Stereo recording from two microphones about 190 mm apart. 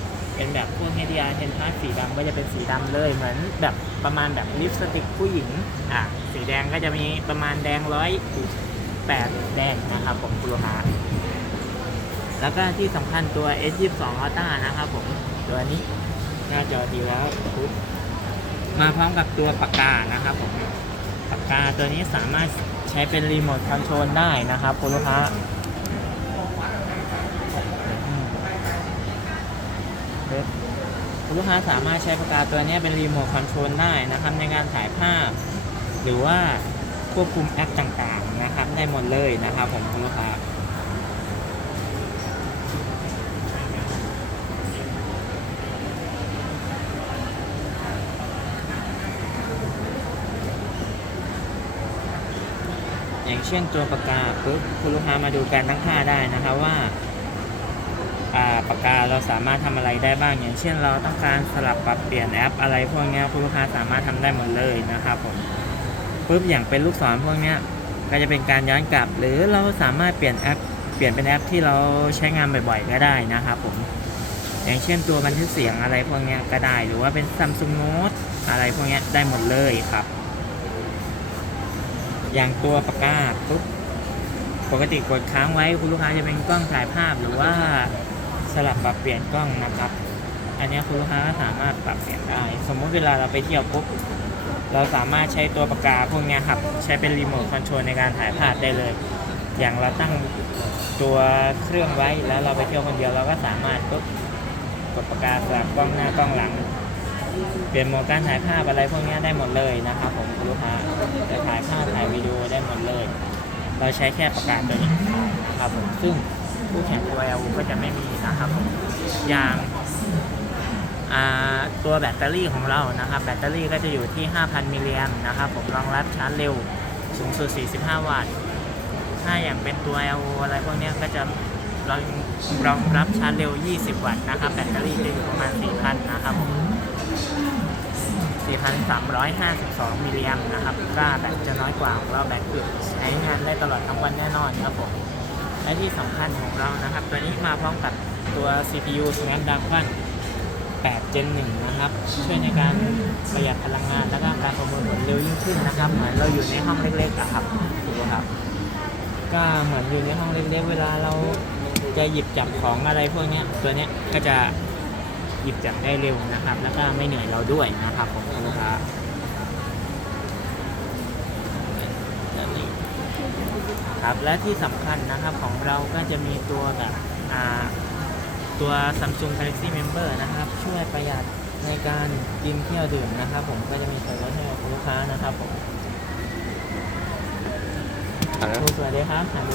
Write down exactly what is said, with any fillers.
เป็นแบบพวก เอช ดี อาร์ Ten Plus สีดำก็จะเป็นสีดำเลยเหมือนแบบประมาณแบบลิปสติกผู้หญิงอ่ะสีแดงก็จะมีประมาณแดงร้อยแปดแดงนะครับผมคุณลูกค้าแล้วก็ที่สำคัญตัว เอส ยี่สิบสอง Ultra นะครับผมตัวนี้หน้าจอดีแล้วมาพร้อมกับตัวปากกานะครับผมปากกาตัวนี้สามารถใช้เป็นรีโมทคอนโทรลได้นะครับคุณลูกค้าคุณลูกค้าสามารถใช้ปากกาตัวนี้เป็นรีโมทคอนโทรลได้นะครับในการถ่ายภาพหรือว่าควบคุมแอปต่างๆนะครับได้หมดเลยนะครับผมคุณลูกค้าอย่างเช่นตัวปากกาปุ๊บคุณลูกค้ามาดูการตั้งค่าได้นะครับว่าปากกาเราสามารถทำอะไรได้บ้างอย่างเช่นเราต้องการสลับปรับเปลี่ยนแอปอะไรพวกนี้คุณลูกค้าสามารถทำได้หมดเลยนะครับผมปุ๊บอย่างเป็นลูกศรพวกนี้ก็จะเป็นการย้อนกลับหรือเราสามารถเปลี่ยนแอปเปลี่ยนเป็นแอปที่เราใช้งานบ่อยๆก็ได้นะครับผมอย่างเช่นตัวบันทึกเสียงอะไรพวกนี้ก็ได้หรือว่าเป็น Samsung Note อะไรพวกนี้ได้หมดเลยครับอย่างตัวปากกาปุ๊บปกติกดค้างไว้คุณลูกค้าจะเป็นกล้องถ่ายภาพหรือว่าสลับปรับเปลี่ยนกล้องนะครับอันนี้คุณลูกค้าสามารถปรับเปลี่ยนได้สมมติเวลาเราไปเที่ยวปุ๊บเราสามารถใช้ตัวปากกาพวกนี้ครับใช้เป็นรีโมทคอนโทรลในการถ่ายภาพได้เลยอย่างเราตั้งตัวเครื่องไว้แล้วเราไปเที่ยวคนเดียวเราก็สามารถปุ๊บกดปากกาสลับกล้องหน้ากล้องหลังเปลี่ยนโหมดการถ่ายภาพอะไรพวกนี้ได้หมดเลยนะครับผมคุณลูกค้าจะถ่ายภาพถ่ายวิดีโอได้หมดเลยเราใช้แค่ปากกาตัวนี้นะครับผมซึ่งคู่แข่งตัว แอล ก็จะไม่มีนะครับผมอย่างตัวแบตเตอรี่ของเรานะครับแบตเตอรี่ก็จะอยู่ที่ ห้าพัน มิลลิแอมป์นะครับผมรองรับชาร์จเร็วสูงสุดสี่สิบห้าวัตต์ถ้าอย่างเป็นตัว แอล อะไรพวกนี้ก็จะรองรองรับชาร์จเร็วยี่สิบวัตต์นะครับแบตเตอรี่จะอยู่ประมาณ สี่พัน นะครับผมสี่พันสามร้อยห้าสิบสอง มิลลิแอมป์นะครับก็แบตจะน้อยกว่าของเราแบตอึดใช้งานได้ตลอดทั้งวันแน่นอนครับผมและที่สำคัญของเรานะครับตัวนี้มาพร้อมกับตัว ซี พี ยู Snapdragon แปด เจน หนึ่ง นะครับช่วยในการประหยัดพลังงานและก็การประมวลผลเร็วยิ่งขึ้นนะครับเหมือนเราอยู่ในห้องเล็กๆครับถูกไหมครับก็เหมือนอยู่ในห้องเล็กๆเวลาเราจะหยิบจับของอะไรพวกนี้ตัวนี้ก็จะหยิบจับได้เร็วนะครับแล้วก็ไม่เหนื่อยเราด้วยนะครับผมลูกค้าครับและที่สำคัญนะครับของเราก็จะมีตัวแบบตัว Samsung Galaxy Member นะครับช่วยประหยัดในการกินเที่ยวดื่มนะครับผมก็จะมีส่วนลดให้กับลูกค้านะครับผมสวัสดีครับ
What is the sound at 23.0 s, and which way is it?
Speech, 30° left (ahead or behind).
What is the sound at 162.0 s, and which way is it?
Speech, 30° left (ahead or behind).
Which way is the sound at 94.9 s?
35° left (ahead or behind).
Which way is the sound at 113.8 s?
40° left (ahead or behind).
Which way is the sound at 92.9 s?
35° left (ahead or behind).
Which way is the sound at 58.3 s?
40° left (ahead or behind).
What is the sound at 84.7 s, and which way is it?
Speech, 45° left (ahead or behind).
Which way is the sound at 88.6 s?
40° left (ahead or behind).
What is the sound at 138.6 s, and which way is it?
Speech, 15° left (ahead or behind).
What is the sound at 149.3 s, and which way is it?
Speech, 35° left (ahead or behind).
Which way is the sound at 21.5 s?
45° left (ahead or behind).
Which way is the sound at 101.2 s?
40° left (ahead or behind).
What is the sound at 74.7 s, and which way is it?
Speech, 55° left (ahead or behind).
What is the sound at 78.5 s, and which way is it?
Speech, 50° left (ahead or behind).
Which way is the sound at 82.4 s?
35° left (ahead or behind).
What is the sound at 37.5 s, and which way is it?
Speech, 35° left (ahead or behind).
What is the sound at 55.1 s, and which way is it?
Speech, 40° left (ahead or behind).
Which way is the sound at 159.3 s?
25° left (ahead or behind).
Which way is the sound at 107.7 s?
45° left (ahead or behind).